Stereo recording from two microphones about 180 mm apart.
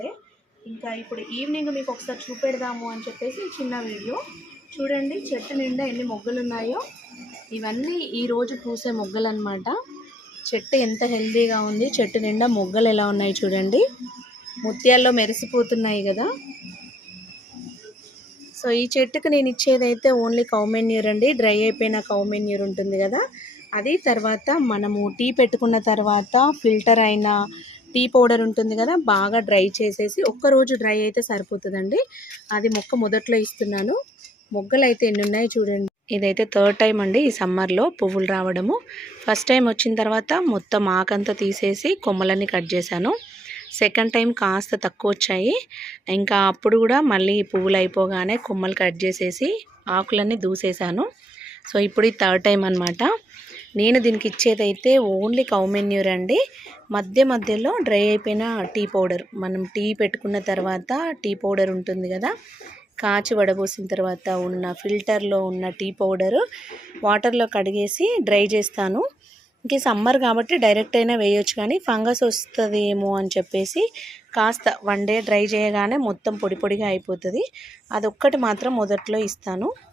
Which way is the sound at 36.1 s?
5° left (ahead or behind).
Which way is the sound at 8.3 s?
25° left (ahead or behind).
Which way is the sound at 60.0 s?
Centre (ahead or behind).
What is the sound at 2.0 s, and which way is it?
Speech, 10° left (ahead or behind).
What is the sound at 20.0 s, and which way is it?
Speech, 25° left (ahead or behind).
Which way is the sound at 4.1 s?
10° left (ahead or behind).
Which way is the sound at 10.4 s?
40° left (ahead or behind).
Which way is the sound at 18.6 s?
15° left (ahead or behind).